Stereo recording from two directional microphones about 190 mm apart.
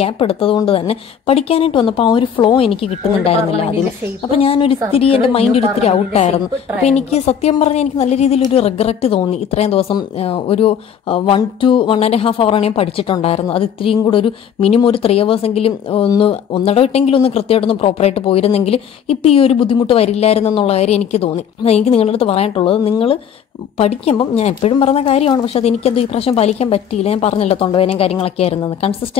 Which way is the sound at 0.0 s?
30° left (ahead or behind).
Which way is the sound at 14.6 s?
30° left (ahead or behind).